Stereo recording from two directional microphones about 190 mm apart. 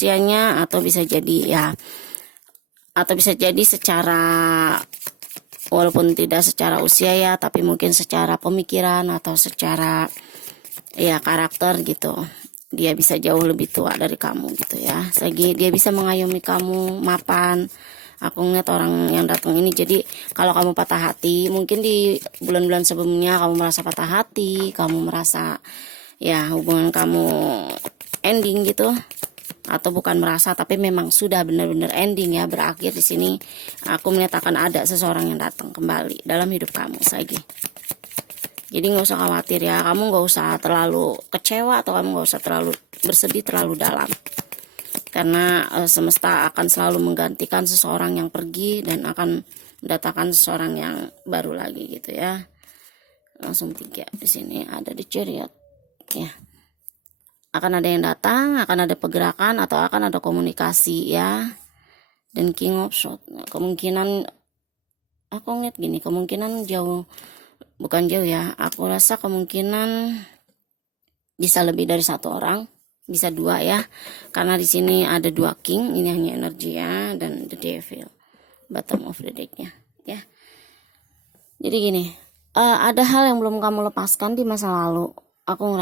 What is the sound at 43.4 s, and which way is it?
Shuffling cards, 50° right (ahead or behind).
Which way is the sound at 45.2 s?
55° right (ahead or behind).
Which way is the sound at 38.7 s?
55° right (ahead or behind).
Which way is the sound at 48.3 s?
60° right (ahead or behind).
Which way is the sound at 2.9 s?
60° right (ahead or behind).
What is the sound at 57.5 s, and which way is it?
Speech, 60° right (ahead or behind).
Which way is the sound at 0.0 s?
65° right (ahead or behind).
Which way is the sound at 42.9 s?
50° right (ahead or behind).